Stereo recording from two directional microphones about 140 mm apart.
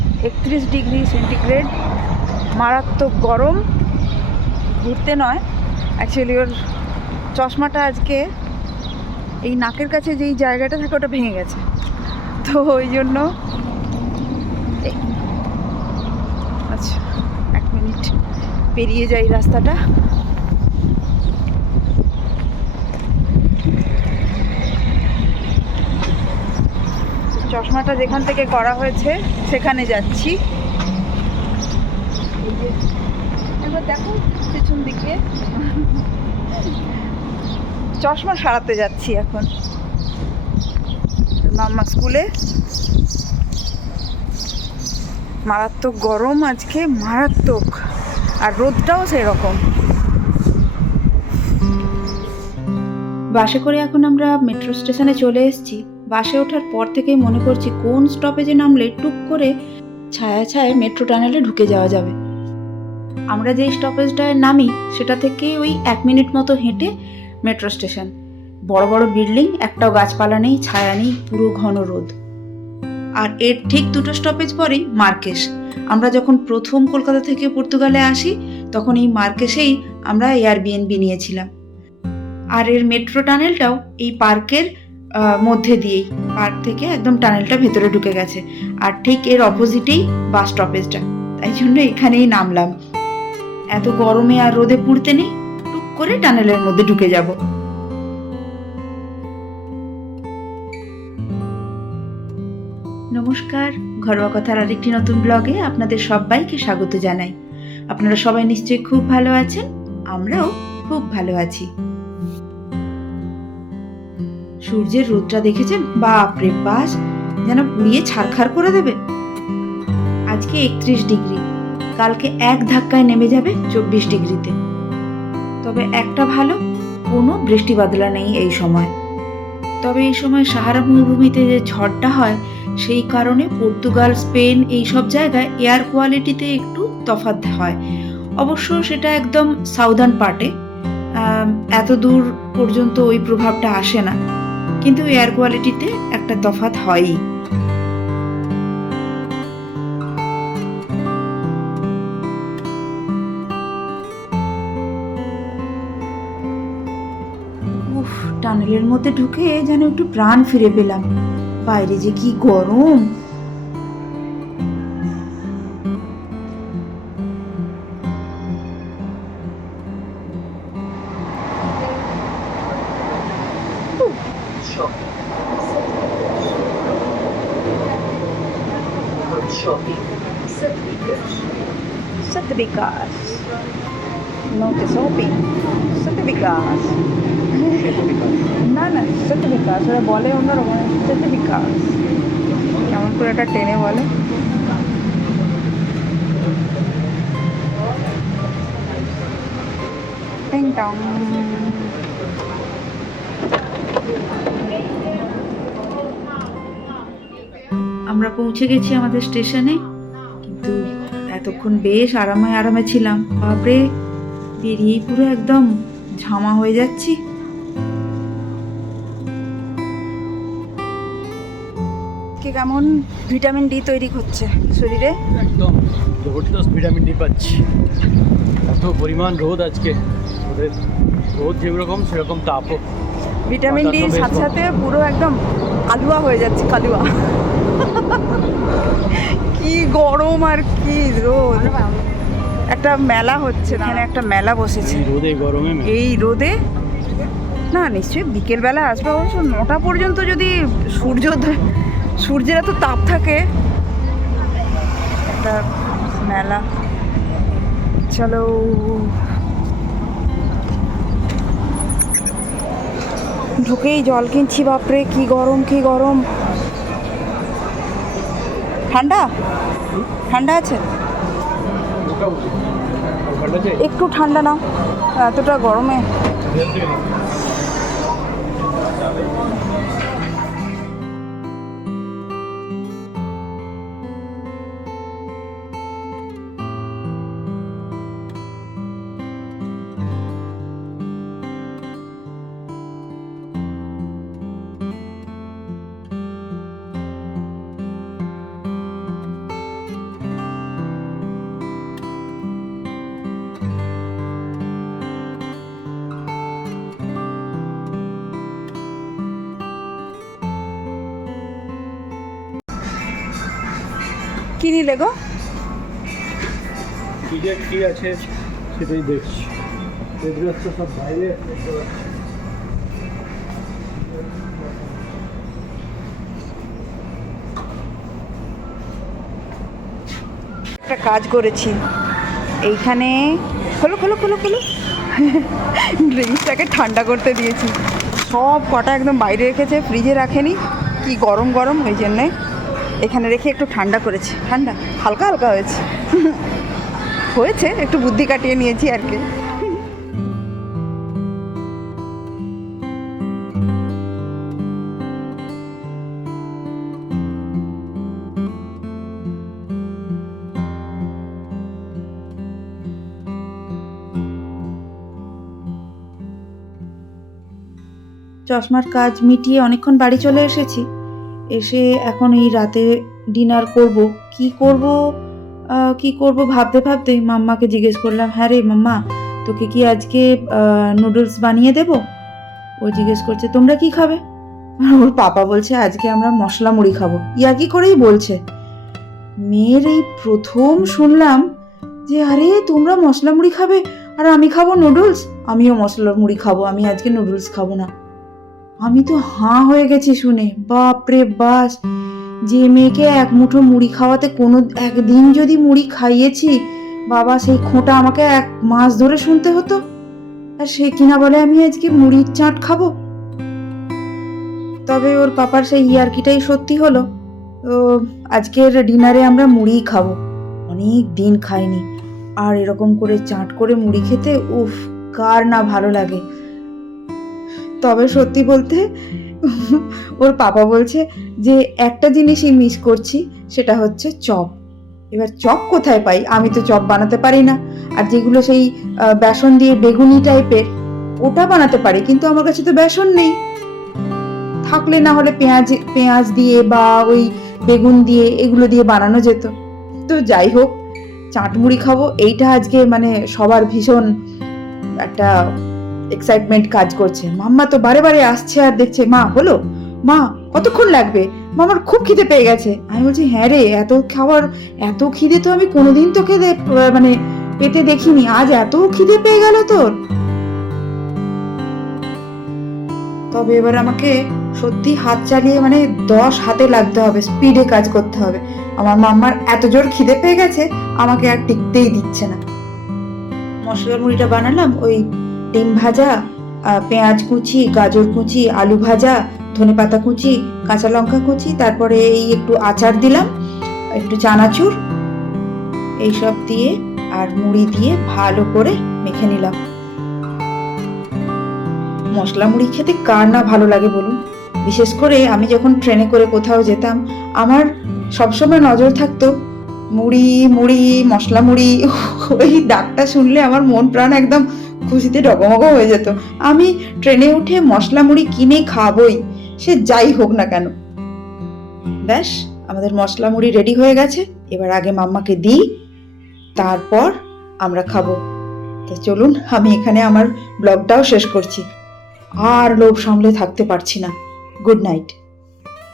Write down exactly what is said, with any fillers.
একত্রিশ degree centigrade, মারাত্মক গরম। ঘুরতে নয়, অ্যাকচুয়ালি ওর চশমাটা আজকে এই নাকের কাছে যেই জায়গাটা থাকে ওটা ভেঙে গেছে, তো ওই জন্য আচ্ছা এক মিনিট পেরিয়ে যাই রাস্তাটা। চশমাটা যেখান থেকে করা হয়েছে সেখানে যাচ্ছি। এই যে এবার দেখো পেছন দিকে চশমা সারাতে যাচ্ছি এখন মাম্মা স্কুলে। মারাত্মক গরম আজকে, মারাত্মক, আর রোদটাও সেরকম। বাসে করে এখন আমরা মেট্রো স্টেশনে চলে এসেছি। বাসে ওঠার পর থেকেই মনে করছি কোন স্টপেজে নামলে টুক করে ছায়া ছায়া মেট্রো টানেলে ঢুকে যাওয়া যাবে। আমরা যেই স্টপেজটায় নামি সেটা থেকে ওই এক মিনিট মতো হেঁটে মেট্রো স্টেশন। বড় বড় বিল্ডিং, একটাও গাছপালা নেই, ছায়া নেই, পুরো ঘন রোদ। আর এর ঠিক দুটো স্টপেজ পরেই মার্কেশ। আমরা যখন প্রথম কলকাতা থেকে পর্তুগালে আসি তখন এই মার্কেশেই আমরা এয়ারবিএনবি নিয়েছিলাম। আর এর মেট্রো টানেলটাও এই পার্কের মধ্যে দিয়েই, পার্ক থেকে একদম টানেলটা ভেতরে ঢুকে গেছে। আর ঠিক এর অপোজিটেই বাস স্টপেজটা, তাই জন্য এখানেই নামলাম। এত গরমে আর রোদে পুড়তে নেই, টুক করে টানেলের মধ্যে ঢুকে যাব। নমস্কার, ঘরোয়া কথার আরেকটি নতুন ব্লগে আপনাদের সবাইকে স্বাগত জানাই। আপনারা সবাই নিশ্চয়ই খুব ভালো আছেন, আমরাও খুব ভালো আছি। সূর্যের রোদটা দেখেছেন? বাপরে বাস, যেন পুড়িয়ে ছারখার করে দেবে। আজকে একত্রিশ ডিগ্রি, কালকে এক ধাক্কায় নেমে যাবে চব্বিশ ডিগ্রিতে। তবে একটা ভালো, কোনো বৃষ্টি বাদলা নেই এই সময়। তবে এই সময় সাহারা মরুভূমিতে যে ঝড়টা হয় সেই কারণে পর্তুগাল, স্পেন এই সব জায়গায় এয়ার কোয়ালিটিতে একটু তফাৎ হয়। অবশ্য সেটা একদম সাউদার্ন পার্টে, এত দূর পর্যন্ত ওই প্রভাবটা আসে না, কিন্তু এয়ার কোয়ালিটিতে একটা তফাৎ হয়ই। উফ, টানেলের মধ্যে ঢুকে যেন একটু প্রাণ ফিরে পেলাম। বাইরে যে কি গরম! Certificados. Não te shopping. Certificados. না না certificados, ওরা বলে অন্যরকম certificados। কেমন করে এটা টেনে বলে। টিং টং। আমরা পৌঁছে গেছি আমাদের স্টেশনে, কিন্তু এতক্ষণ বেশ আরামে আরামে ছিলাম। বাপরে, বেরিয়ে পুরো একদম ঝামা হয়ে যাচ্ছি। কেমন ভিটামিন ডি তৈরি হচ্ছে শরীরে, একদম জবরদস্ত ভিটামিন ডি পাচ্ছি। এত পরিমাণ রোদ আজকে, রোদ যেরকম সেরকম তাপও। ভিটামিন ডি সাথে সাথে পুরো একদম কালুয়া হয়ে যাচ্ছে, কালুয়া। কি গরম আর কি রোদ। একটা মেলা হচ্ছে, এখানে একটা মেলা বসেছে রোদে গরমে। এই রোদে না, নিশ্চয়ই বিকেলবেলা আসবে। অবশ্য নটা পর্যন্ত যদি সূর্য সূর্যের এত তাপ থাকে, একটা মেলা। চলো ঢুকেই জল কিনছি। বাপরে কি গরম, কি গরম। ঠান্ডা ঠান্ডা আছে, একটু ঠান্ডা নাও, এতটা গরমে। কি নিলে গো? কি আছে সেটাই দেখছি। এগুলো সব বাইরে একটা কাজ করেছি এইখানে। খোলো খোলো খোলো খোলো ড্রিঙ্কসটাকে ঠান্ডা করতে দিয়েছি। সব কটা একদম বাইরে রেখেছে, ফ্রিজে রাখেনি, কি গরম গরম, ওই জন্যে এখানে রেখে একটু ঠান্ডা করেছি। ঠান্ডা হালকা হালকা হয়েছে হয়েছে একটু বুদ্ধি কাটিয়ে নিয়েছি আর কি। চশমার কাজ মিটিয়ে অনেকক্ষণ বাড়ি চলে এসেছি। এসে এখন এই রাতে ডিনার করব। কি করব কি করব ভাবতে ভাবতেই মাম্মাকে জিজ্ঞেস করলাম, হ্যাঁ রে মাম্মা, তোকে কি আজকে নুডলস বানিয়ে দেব? ও জিজ্ঞেস করছে তোমরা কি খাবে? ওর পাপা বলছে আজকে আমরা মশলা মুড়ি খাবো। ইয়ার্কি করেই বলছে। মেয়ের এই প্রথম শুনলাম যে আরে তোমরা মশলা মুড়ি খাবে আর আমি খাবো নুডলস। আমিও মশলা মুড়ি খাবো, আমি আজকে নুডলস খাবো না। আমি তো হাঁ হয়ে গেছি শুনে। বাপরে বাস, যে মেয়েকে এক মুঠো মুড়ি খাওয়াতে কোনো একদিন যদি মুড়ি খাইয়েছি বাবা, সেই খোঁটা আমাকে এক মাস ধরে শুনতে হতো। আর সে কিনা বলে আমি আজকে মুড়ির চাট খাবো। তবে ওর পাপার সেই ইয়ার্কিটাই সত্যি হলো। তো আজকের ডিনারে আমরা মুড়িই খাবো। অনেক দিন খাইনি, আর এরকম করে চাট করে মুড়ি খেতে উফ কার না ভালো লাগে। তবে সত্যি বলতে ওর পাপা বলছে যে একটা জিনিসই মিস করছি, সেটা হচ্ছে চপ। এবার চপ কোথায় পাই? আমি তো চপ বানাতে পারি না। আর যেগুলো সেই বেসন দিয়ে বেগুনি টাইপের, ওটা বানাতে পারি, কিন্তু আমার কাছে তো বেসন নেই। থাকলে না হলে পেঁয়াজ পেঁয়াজ দিয়ে বা ওই বেগুন দিয়ে এগুলো দিয়ে বানানো যেত। তো যাই হোক, চাটমুড়ি খাবো এইটা আজকে মানে সবার ভীষণ একটা এক্সাইটমেন্ট কাজ করছে। মাম্মা তো বারে বারে আসছে আর দেখছে, মা হলো, মা কতক্ষণ লাগবে, মামার খুব খিদে পেয়ে গেছে। আমি বলছি হ্যাঁ রে, এত খাবার এত খিদে তো আমি কোনোদিন তো খেতে মানে পেতে দেখিনি, আজ এত খিদে পেয়ে গেল তোর। তবে এবার আমাকে সত্যি হাত চালিয়ে মানে দশ হাতে লাগতে হবে, স্পিডে কাজ করতে হবে। আমার মাম্মার এত জোর খিদে পেয়ে গেছে, আমাকে আর টিকতেই দিচ্ছে না। মশলা মুড়িটা বানালাম, ওই ডিম ভাজা, পেঁয়াজ কুচি, গাজর কুচি, আলু ভাজা, ধনে পাতা কুচি, কাঁচা লঙ্কা কুচি, তারপরে এই একটু আচার দিলাম, একটু চানাচুর, এইসব দিয়ে আর মুড়ি দিয়ে ভালো করে মেখে নিলাম। মশলা মুড়ি খেতে কার না ভালো লাগে বলুন? বিশেষ করে আমি যখন ট্রেনে করে কোথাও যেতাম, আমার সবসময় নজর থাকতো মুড়ি মুড়ি মশলা মুড়ি। ওই ডাকটা শুনলে আমার মন প্রাণ একদম খুশিতে ডগমগ হয়ে যেত। আমি ট্রেনে উঠে মশলা মুড়ি কিনে খাবই, সে যাই হোক না কেন। ব্যাস, আমাদের মশলা মুড়ি রেডি হয়ে গেছে। এবার আগে মাম্মাকে দিই, তারপর আমরা খাবো। তো চলুন, আমি এখানে আমার ব্লগটাও শেষ করছি। আর লোভ সামলে থাকতে পারছি না। Good night.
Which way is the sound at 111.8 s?
Centre (ahead or behind).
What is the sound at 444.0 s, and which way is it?
Music, centre (ahead or behind).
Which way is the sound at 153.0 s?
Centre (ahead or behind).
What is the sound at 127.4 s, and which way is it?
Speech, 10° left (ahead or behind).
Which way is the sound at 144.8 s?
10° left (ahead or behind).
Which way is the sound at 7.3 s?
5° right (ahead or behind).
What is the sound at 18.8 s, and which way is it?
Speech, 10° right (ahead or behind).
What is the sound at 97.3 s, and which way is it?
Music, centre (ahead or behind).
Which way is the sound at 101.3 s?
Centre (ahead or behind).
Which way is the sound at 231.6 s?
20° left (ahead or behind).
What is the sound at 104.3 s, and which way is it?
Speech, 10° left (ahead or behind).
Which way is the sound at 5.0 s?
20° right (ahead or behind).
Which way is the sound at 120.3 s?
10° left (ahead or behind).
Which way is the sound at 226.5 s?
10° left (ahead or behind).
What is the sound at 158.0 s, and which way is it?
Music, 15° left (ahead or behind).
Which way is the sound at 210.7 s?
Centre (ahead or behind).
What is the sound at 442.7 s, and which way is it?
A woman's voice, 25° left (ahead or behind).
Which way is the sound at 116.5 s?
5° left (ahead or behind).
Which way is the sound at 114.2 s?
5° left (ahead or behind).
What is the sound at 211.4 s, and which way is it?
Speech, 10° left (ahead or behind).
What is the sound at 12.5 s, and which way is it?
Speech, 10° right (ahead or behind).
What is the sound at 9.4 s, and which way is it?
Speech, 10° right (ahead or behind).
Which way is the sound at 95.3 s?
Centre (ahead or behind).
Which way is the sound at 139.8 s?
5° left (ahead or behind).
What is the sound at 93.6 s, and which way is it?
Speech, 10° left (ahead or behind).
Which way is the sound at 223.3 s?
30° right (ahead or behind).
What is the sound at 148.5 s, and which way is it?
Music, centre (ahead or behind).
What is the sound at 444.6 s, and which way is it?
A woman's voice, 25° left (ahead or behind).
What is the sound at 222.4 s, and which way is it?
Music, 25° right (ahead or behind).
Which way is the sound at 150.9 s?
Centre (ahead or behind).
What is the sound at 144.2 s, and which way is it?
Music, centre (ahead or behind).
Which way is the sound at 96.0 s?
15° left (ahead or behind).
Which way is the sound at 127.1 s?
Centre (ahead or behind).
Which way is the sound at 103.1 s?
5° left (ahead or behind).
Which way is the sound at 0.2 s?
15° right (ahead or behind).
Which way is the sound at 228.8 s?
20° left (ahead or behind).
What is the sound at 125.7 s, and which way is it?
Speech, 10° left (ahead or behind).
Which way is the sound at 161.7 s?
25° left (ahead or behind).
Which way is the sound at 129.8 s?
5° left (ahead or behind).